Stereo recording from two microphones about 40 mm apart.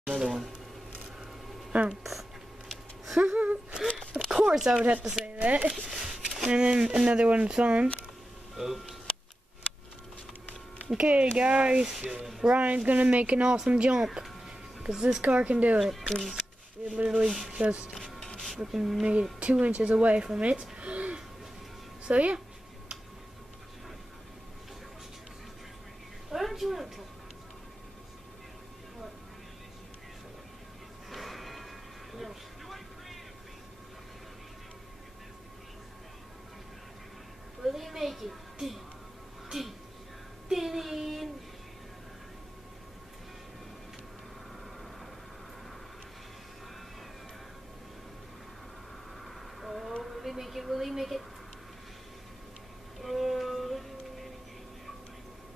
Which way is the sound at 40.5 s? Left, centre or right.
Centre.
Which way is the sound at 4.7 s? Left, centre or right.
Right.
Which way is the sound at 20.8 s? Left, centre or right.
Right.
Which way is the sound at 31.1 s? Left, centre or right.
Centre.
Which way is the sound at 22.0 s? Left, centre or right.
Right.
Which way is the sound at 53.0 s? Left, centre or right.
Centre.